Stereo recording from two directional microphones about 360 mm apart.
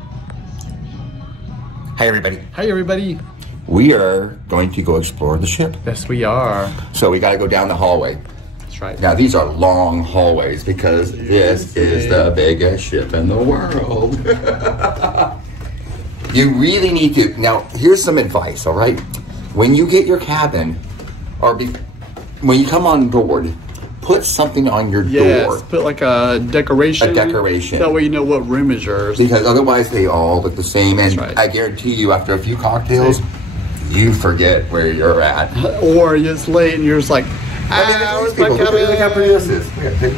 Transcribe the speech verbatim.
Hi, everybody. Hi, everybody. We are going to go explore the ship. Yes, we are. So we got to go down the hallway. That's right. Now, these are long hallways because this is the biggest ship in the world. You really need to. Now, here's some advice, all right? When you get your cabin, or be, when you come on board, put something on your yes, door. Put like a decoration. A decoration. That way you know what room is yours. Because otherwise they all look the same. And right. I guarantee you, after a few cocktails, you forget where you're at. Or it's late and you're just like, ah, I mean, where's my cabin? Look how pretty this is. We got pictures.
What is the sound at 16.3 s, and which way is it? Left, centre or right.
A man's voice, centre.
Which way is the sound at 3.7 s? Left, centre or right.
Centre.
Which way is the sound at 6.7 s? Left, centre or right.
Centre.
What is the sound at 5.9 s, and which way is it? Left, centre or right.
Speech, centre.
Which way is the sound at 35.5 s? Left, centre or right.
Centre.